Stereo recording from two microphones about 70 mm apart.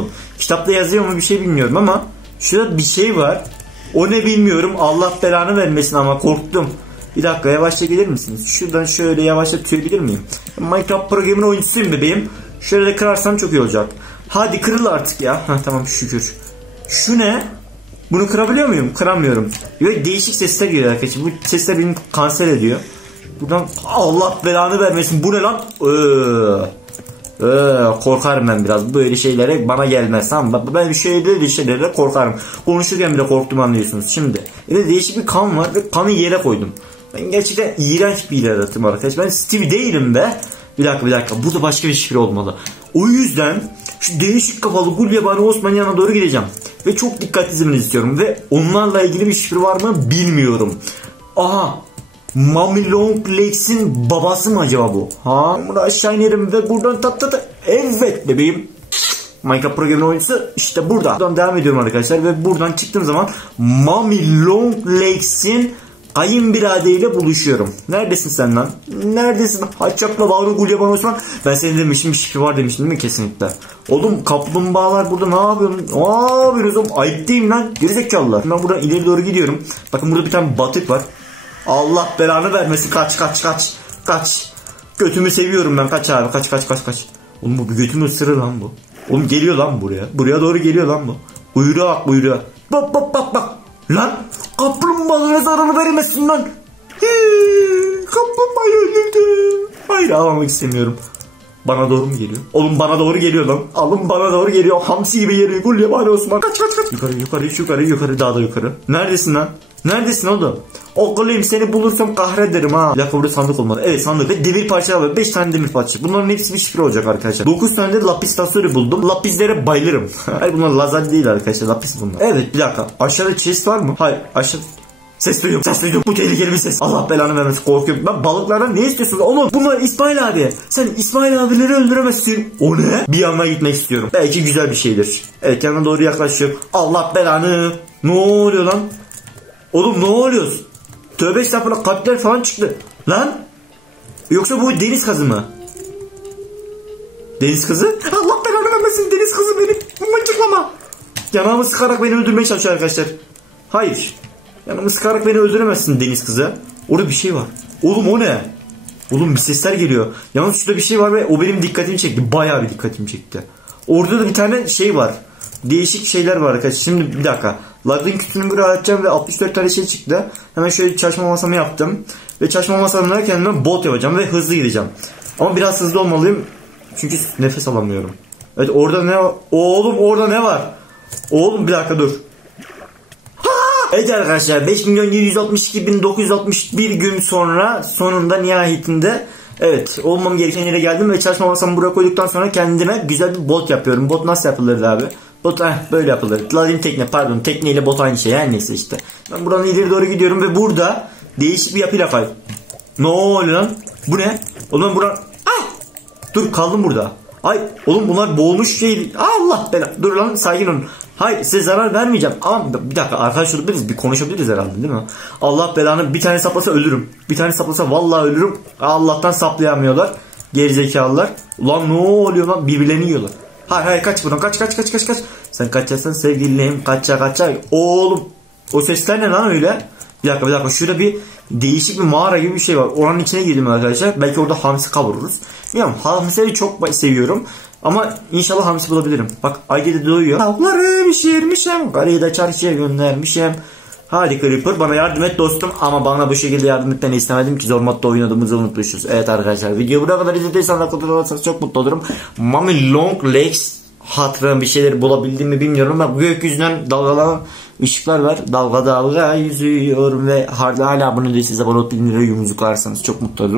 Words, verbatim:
Kitapta yazıyor mu bir şey bilmiyorum ama şurada bir şey var. O ne bilmiyorum. Allah belanı vermesin ama korktum. Bir dakika yavaşça gelir misiniz? Şuradan şöyle yavaşça tüyebilir miyim? Minecraft programının oyuncusuyum bebeğim. Şöyle de kırarsam çok iyi olacak. Hadi kırıl artık ya. Ha tamam şükür. Şu ne? Bunu kırabiliyor muyum? Kıramıyorum. Böyle değişik sesler geliyor arkadaşlar. Bu sesler beni kanser ediyor. Buradan Allah belanı vermesin. Bu ne lan? Ee, ee, korkarım ben biraz. Böyle şeylere bana gelmez. Tamam. Ben bir şeyleri şeylere korkarım. Konuşurken bile korktum anlıyorsunuz. Şimdi bir değişik bir kan var ve kanı yere koydum. Ben gerçekten iğrenç bir yaratım arkadaşlar. Ben Steve değilim be. Bir dakika bir dakika. Burada başka bir şifre olmalı. O yüzden şu değişik kafalı Gulyabani Osman'ın yanına doğru gideceğim. Ve çok dikkatli izlemenizi istiyorum. Ve onlarla ilgili bir şifre var mı bilmiyorum. Aha. Mami Longlex'in babası mı acaba bu? Ha, burada aşağı inerim ve buradan tat tat. Evet bebeğim. Minecraft programının oyuncusu işte burada. Buradan devam ediyorum arkadaşlar ve buradan çıktığım zaman Mami Longlex'in kayınbiraderiyle buluşuyorum. Neredesin sen lan? Neredesin? Haçakla Bağlı Gulyabani Osman. Ben senin demiştim bir şifre var demiştim değil mi? Kesinlikle. Oğlum kaplumbağalar burada ne yapıyorsun? Ne yapıyorsunuz oğlum? Ayıp değil mi lan? Gerizekalılar. Ben buradan ileri doğru gidiyorum. Bakın burada bir tane batık var. Allah belanı vermesin. Kaç kaç kaç. Kaç. Götümü seviyorum ben. Kaç abi. Kaç kaç kaç kaç. Oğlum bu bir götümü ısırır lan bu. Oğlum geliyor lan buraya. Buraya doğru geliyor lan bu. Kuyruğa bak kuyruğa. Bak bak bak bak. Lan kaplumbağalara zararı veremezsin lan. Hii, kaplumbağayı öldürdü. Hayır ağlamak istemiyorum. Bana doğru mu geliyor? Oğlum bana doğru geliyor lan. Alın bana doğru geliyor. Hamsi gibi geliyor. Gulyabani Osman. Kaç kaç kaç. Yukarı yukarı yukarı yukarı daha da yukarı. Neredesin lan? Neredesin oğlum? Oğlum seni bulursam kahrederim ha. Bir dakika burada sandık olmalı. Evet sandık ve demir parçalar var. beş tane demir parçası. Bunların hepsi bir şifre olacak arkadaşlar. dokuz tane de lapis lazuli buldum. Lapislere bayılırım. Hayır bunlar lazuli değil arkadaşlar. Lapis bunlar. Evet bir dakika. Aşağıda chest var mı? Hayır aşağıda. Ses duyuyorum. Ses duyuyorum. Bu tehlikeli bir ses. Allah belanı vermesin. Korkuyorum. Ben balıklardan ne istiyorsunuz? Oğlum bunlar İsmail abi. Sen İsmail abileri öldüremezsin. O ne? Bir yanına gitmek istiyorum. Belki güzel bir şeydir. Evet yanına doğru yaklaşıyorum. Allah belanı. Ne oluyor lan? Oğlum ne oluyor? Tövbe estağfurullah kalpler falan çıktı. Lan? Yoksa bu deniz kızı mı? Deniz kızı? Allah belanı vermesin. Deniz kızı benim. Mıncıklama. Yanağımı sıkarak beni öldürmeye çalışıyor arkadaşlar. Hayır. Yanımı sıkarak beni öldüremezsin deniz kızı. Orada bir şey var. Oğlum o ne? Oğlum bir sesler geliyor. Yalnız şurada bir şey var ve o benim dikkatimi çekti. Bayağı bir dikkatimi çekti. Orada da bir tane şey var. Değişik şeyler var arkadaşlar. Şimdi bir dakika. Lagrin kütüğünü buraya açacağım ve altmış dört tane şey çıktı. Hemen şöyle çalışma masamı yaptım. Ve çalışma masamda kendime bot yapacağım ve hızlı gideceğim. Ama biraz hızlı olmalıyım. Çünkü nefes alamıyorum. Evet orada ne var? Oğlum orada ne var? Oğlum bir dakika dur. Evet arkadaşlar beş milyon yedi yüz altmış iki bin dokuz yüz altmış bir gün sonra sonunda nihayetinde evet olmam gereken yere geldim ve çalışma masamı buraya koyduktan sonra kendime güzel bir bot yapıyorum. Bot nasıl yapılırdı abi? Bot eh, böyle yapılır. Ladin tekne pardon tekneyle bot aynı şey her neyse işte. Ben buradan ileri doğru gidiyorum ve burada değişik bir yapıyla kay. Ne oluyor lan? Bu ne? Oğlum buradan ah! Dur kaldım burada. Ay oğlum bunlar boğulmuş şey. Allah bela. Dur lan sakin olun. Hayır size zarar vermeyeceğim. Ama bir dakika arkadaşlar biz bir konuşabiliriz herhalde değil mi? Allah belanı bir tane saplasa ölürüm. Bir tane saplasa vallahi ölürüm. Allah'tan saplayamıyorlar. Gerizekalılar. Ulan ne oluyor lan? Birbirlerini yiyorlar. Hayır hayır kaç buradan kaç kaç kaç kaç kaç. Sen kaçarsan sevgilim kaça kaça. Oğlum o sesler ne lan öyle? Bir dakika bir dakika şurada bir değişik bir mağara gibi bir şey var. Oranın içine girdim arkadaşlar. Belki orada hamsi kavururuz. Bilmiyorum hamsileri çok seviyorum. Ama inşallah hamsi bulabilirim. Bak Ayge'de doyuyor. Tavukları pişirmişim. Karıyı da çarşıya göndermişim. Hadi Creeper bana yardım et dostum. Ama bana bu şekilde yardım etmeni istemedim ki zor modda oynadığımızı unutmuşuz. Evet arkadaşlar videoyu buraya kadar izlediyseniz like çok mutlu olurum. Mami Longlegs hatıram bir şeyler bulabildim mi bilmiyorum ama gökyüzünden dalgalanan ışıklar var. Dalga dalga yüzüyor ve hala abone değilseniz abone olup bildirimleri yumruklarsanız çok mutlu olurum.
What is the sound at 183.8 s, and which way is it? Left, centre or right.
A man's voice, right.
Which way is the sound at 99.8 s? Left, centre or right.
Right.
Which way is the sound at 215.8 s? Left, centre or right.
Right.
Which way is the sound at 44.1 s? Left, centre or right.
Right.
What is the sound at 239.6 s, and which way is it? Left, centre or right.
Speech, right.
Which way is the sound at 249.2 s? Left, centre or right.
Right.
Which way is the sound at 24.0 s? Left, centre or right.
Right.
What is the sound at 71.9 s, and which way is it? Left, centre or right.
A man's voice, right.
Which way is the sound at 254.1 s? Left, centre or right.
Right.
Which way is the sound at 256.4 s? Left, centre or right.
Centre.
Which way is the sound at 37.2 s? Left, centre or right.
Right.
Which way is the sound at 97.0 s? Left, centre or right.
Right.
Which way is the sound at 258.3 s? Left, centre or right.
Right.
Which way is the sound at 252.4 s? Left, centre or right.
Centre.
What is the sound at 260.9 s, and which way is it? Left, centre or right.
Speech, right.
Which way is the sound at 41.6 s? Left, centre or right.
Right.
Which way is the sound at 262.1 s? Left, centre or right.
Right.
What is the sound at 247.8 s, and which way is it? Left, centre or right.
Speech, right.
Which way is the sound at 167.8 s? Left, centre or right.
Right.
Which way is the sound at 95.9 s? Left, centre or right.
Right.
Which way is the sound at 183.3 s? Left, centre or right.
Right.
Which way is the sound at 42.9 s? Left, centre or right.
Right.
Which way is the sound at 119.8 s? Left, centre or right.
Right.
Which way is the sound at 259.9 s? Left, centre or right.
Right.